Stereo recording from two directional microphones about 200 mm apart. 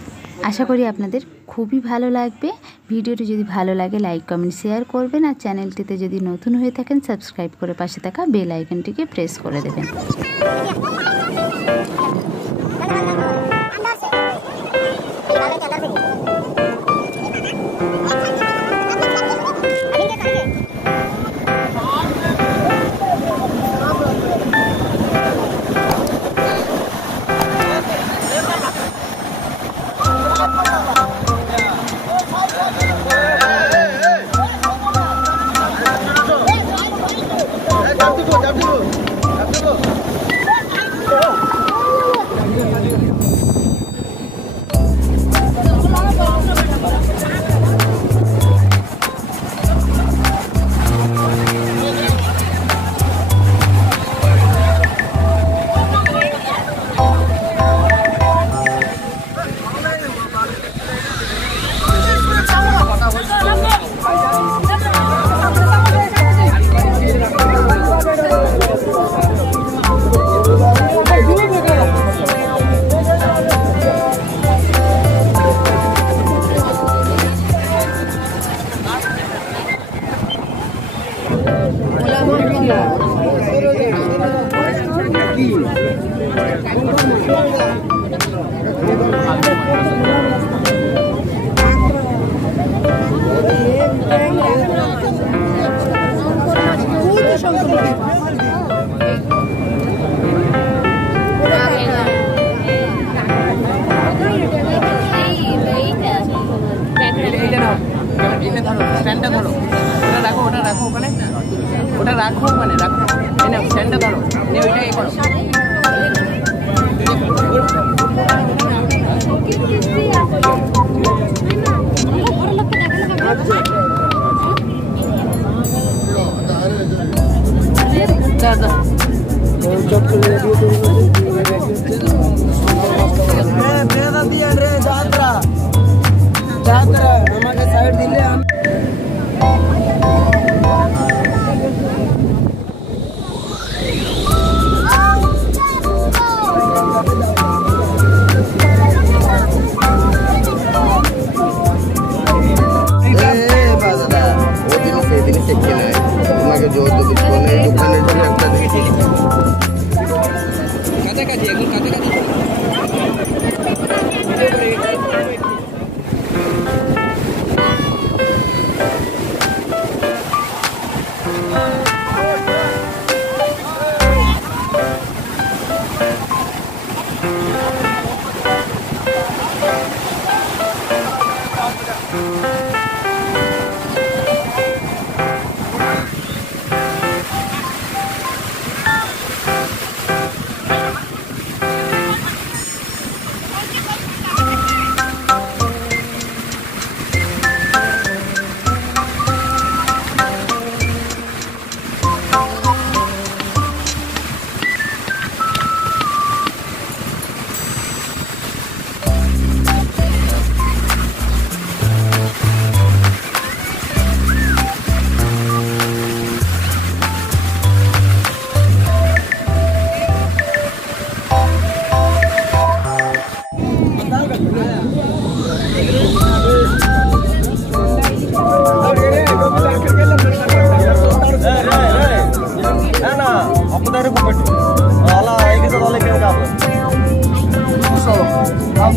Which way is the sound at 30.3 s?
Centre (ahead or behind).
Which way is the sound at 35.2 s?
Centre (ahead or behind).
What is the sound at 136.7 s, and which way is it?
Music, 25° left (ahead or behind).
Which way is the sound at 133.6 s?
15° left (ahead or behind).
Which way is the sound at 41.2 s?
Centre (ahead or behind).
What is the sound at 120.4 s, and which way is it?
Music, centre (ahead or behind).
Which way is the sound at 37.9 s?
Centre (ahead or behind).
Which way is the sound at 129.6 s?
Centre (ahead or behind).